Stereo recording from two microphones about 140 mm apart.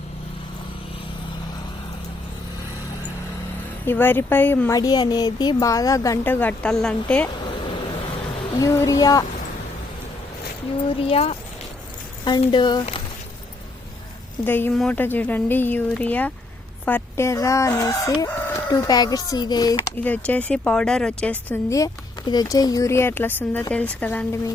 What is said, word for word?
ఈ వరిపై మడి అనేది బాగా గంట కట్టాలంటే యూరియా యూరియా అండ్ ఈ మూట చూడండి, యూరియా ఫర్టెరా అనేసి టూ ప్యాకెట్స్. ఇది ఇది వచ్చేసి పౌడర్ వచ్చేస్తుంది. ఇది వచ్చే యూరియా ఎట్లా వస్తుందో తెలుసు కదండి మీకు.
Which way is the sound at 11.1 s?
45° left (ahead or behind).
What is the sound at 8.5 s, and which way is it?
A woman's voice, 25° left (ahead or behind).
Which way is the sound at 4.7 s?
25° left (ahead or behind).